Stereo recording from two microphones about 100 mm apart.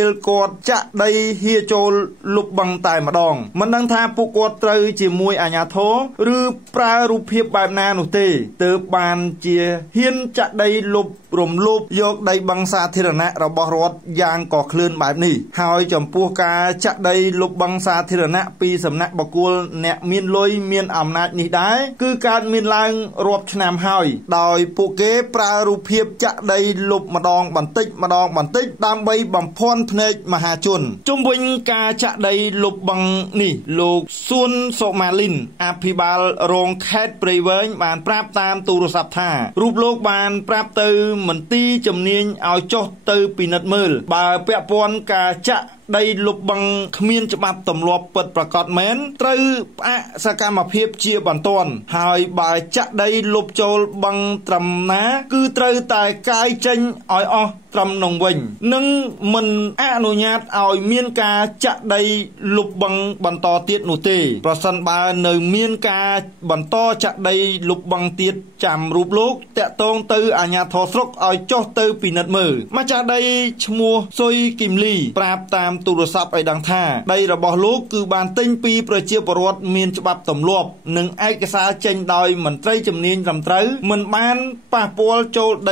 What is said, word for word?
cột chặt đây hia trôi lục bằng tài mà đòn mình đang tha phụ cột từ chỉ mùi à nhà thố rư pra rụp hiệp bài na nụ tê từ bàn chia hiên chặt đây lục rùm lục dọc đây bằng xa thiên nạ rồi bỏ rót giang có khลื่n bài nỉ hỏi chồng pua ca chặt đây lục bằng xa thiên nạ pi sầm nạ bọc cua nẹ miên lôi miên ẩm nạ nỉ đái cứ can miên lang rộp nam hỏi đòi phụ kế pra rụp hiệp chặt đây lục mà đòn bản tích mà đòn bản tích đam bay bằng phon phê mà hà chuồn trung bình ca chặt đây lục bằng nỉ lục xuân sọ mà linh apibal rong khét prevơi bàn prap tam tu sập thả rụp lục bàn prap từ mình ti chấm niên ao cho từ pinat mơ bà pẹ pon ca chặt đây lục bằng miên chụp mặt tầm lọp bậtประกอบ mến từ ạ sa cam mà phiếp chia bản toàn hai bài chặt đây lục châu bằng trầm ná cứ từ tại cai tranh ỏi o trầm nồng bình nâng mình ạ nụ nhạt ỏi miên ca chặt đây lục bằng bản to tiết nụ tê và sân ba nơi miên ca bản to chặt đây lục bằng tiết chạm rụp lốt tẹ tôn từ à nhà thọ sốc ỏi cho từ pinat mơ mà chặt đây mua xôi kim ly prap tamទូរស័ព្ទឲ្យដឹងថាដីរបស់លោកគឺបានទិញពីប្រជាពលរដ្ឋមានច្បាប់ទម្លាប់និងឯកសារចេញដោយមន្ត្រីជំនាញត្រឹមត្រូវមិនបានប៉ះពាល់ចូល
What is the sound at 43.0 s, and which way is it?
Speech, 25° right (ahead or behind).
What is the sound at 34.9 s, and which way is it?
A man's voice, 40° right (ahead or behind).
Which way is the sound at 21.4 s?
30° right (ahead or behind).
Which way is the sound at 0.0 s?
25° right (ahead or behind).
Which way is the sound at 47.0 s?
40° right (ahead or behind).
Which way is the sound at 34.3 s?
45° right (ahead or behind).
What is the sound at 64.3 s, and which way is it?
Speech, 40° right (ahead or behind).